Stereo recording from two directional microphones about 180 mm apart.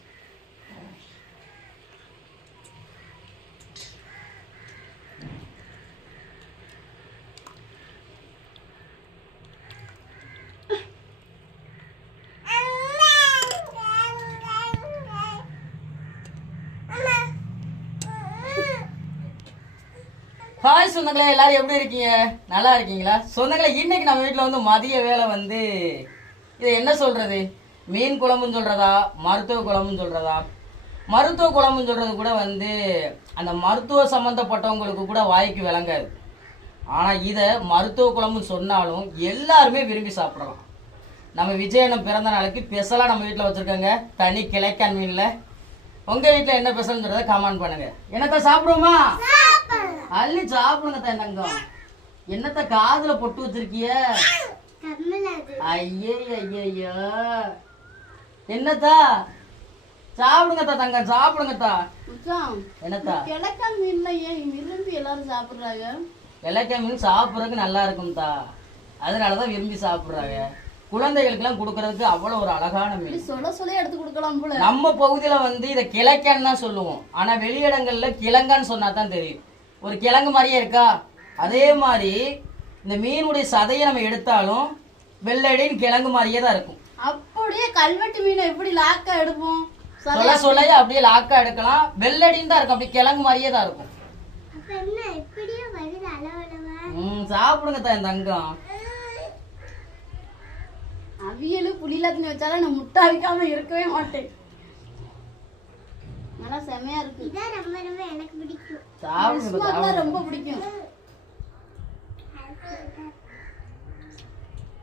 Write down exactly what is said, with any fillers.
Hi சொந்தங்களே, எல்லாரும் எப்படி இருக்கீங்க? நல்லா இருக்கீங்களா? சொந்தங்களே, இன்னைக்கு நம்ம வீட்டில் வந்து மதிய வேலை வந்து இதை என்ன சொல்றது, மீன் குழம்புன்னு சொல்றதா மருத்துவ குழம்புன்னு சொல்றதா? மருத்துவ குழம்புன்னு சொல்றது கூட வந்து அந்த மருத்துவ சம்பந்தப்பட்டவங்களுக்கு கூட வாய்க்கு விளங்காது. ஆனால் இதை மருத்துவ குழம்புன்னு சொன்னாலும் எல்லாருமே விரும்பி சாப்பிடலாம். நம்ம விஜயண்ணன் பிறந்த நாளைக்கு ஸ்பெஷலாக நம்ம வீட்டில் வச்சுருக்கோங்க தனி கிளைக்கான் மீனில். உங்கள் வீட்டில் என்ன ஸ்பெஷல்னு சொல்றதை கமெண்ட் பண்ணுங்க. என்னத்த சாப்பிடுவோமா? அள்ளி சாப்பிடுங்க தங்கம். என்னத்த காதுல பொட்டு வச்சிருக்கிய? ஐயே ஐயா, என்னத்தா சாப்பிடுங்கத்தா தங்கம், சாப்பிடுங்கத்தா. என்னத்தா கிழக்கான் மீன்ல ஏன் விரும்பி எல்லாரும் சாப்பிடுறாங்க? கிழக்கான் மீன் சாப்பிட்றதுக்கு நல்லா இருக்கும்தா, அதனாலதான் விரும்பி சாப்பிடுறாங்க. குழந்தைகளுக்கு எல்லாம் கொடுக்கறதுக்கு அவ்வளவு ஒரு அழகான மீன். சொல்ல சொல்ல எடுத்து கொடுக்கலாம் போல. நம்ம பகுதியில வந்து இதை கிழக்கான்னு தான் சொல்லுவோம், ஆனா வெளியிடங்கள்ல கிழங்கான்னு சொன்னா தான் தெரியும். ஒரு கிழங்கு மாதிரியே இருக்கா? அதே மாதிரி இந்த மீனுடைய சதையை நம்ம எடுத்தாலும் வெள்ளடின்னு கிழங்கு மாதிரியே தான் இருக்கும். அப்படியே கல்வெட்டு மீனை எப்படி லாக்கா எடுப்போம்? சொல்ல சொல்ல அப்படியே லாக்கா எடுக்கலாம். வெள்ளடின்னு தான் இருக்கும், அப்படியே கிழங்கு மாதிரியே தான் இருக்கும். ம் சாப்பிடுங்க தான் தங்கம். அவியலு புளிலாத்தினி வச்சாலும் நான் முட்டை அவிக்காம இருக்கவே மாட்டேன். நல்லா செமையா இருக்கு. இதான் ரொம்ப ரொம்ப எனக்கு பிடிக்கும். சாப்பிடுங்க, ரொம்ப பிடிக்கும்.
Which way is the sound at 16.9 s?
10° right (ahead or behind).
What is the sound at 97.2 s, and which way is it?
A woman's voice, 15° right (ahead or behind).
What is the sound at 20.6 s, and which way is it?
A woman's voice, 15° right (ahead or behind).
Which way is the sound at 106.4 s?
15° left (ahead or behind).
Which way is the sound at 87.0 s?
20° left (ahead or behind).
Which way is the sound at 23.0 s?
15° right (ahead or behind).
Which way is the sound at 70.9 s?
15° right (ahead or behind).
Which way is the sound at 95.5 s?
5° right (ahead or behind).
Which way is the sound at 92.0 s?
20° right (ahead or behind).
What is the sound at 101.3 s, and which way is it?
A child's voice, 15° left (ahead or behind).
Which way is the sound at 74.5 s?
15° right (ahead or behind).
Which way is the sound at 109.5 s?
15° left (ahead or behind).